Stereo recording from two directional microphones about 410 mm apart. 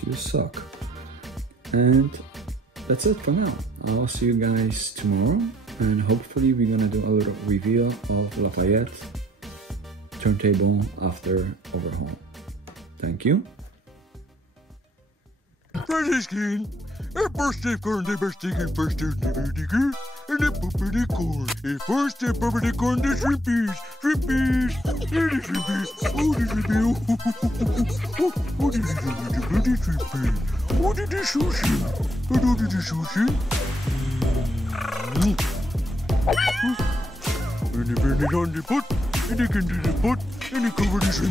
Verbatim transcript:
you suck. And that's it for now. I'll see you guys tomorrow, and hopefully we're gonna do a little review of Lafayette turntable after overhaul. Thank you. Birthday skin, a birthday corn, the birthday corn, birthday corn, and a puppy corn, a first step puppy corn, the shrimpies, shrimpies, and the shrimpies, oh the shrimpies, oh, oh the shrimpies, the shrimpies, oh the sushi, oh the sushi, and the burn it on the pot, and they can do the pot, and they cover the shrimp.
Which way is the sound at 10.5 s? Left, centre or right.
Centre.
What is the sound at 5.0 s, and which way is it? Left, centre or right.
Speech, centre.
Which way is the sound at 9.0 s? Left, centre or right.
Centre.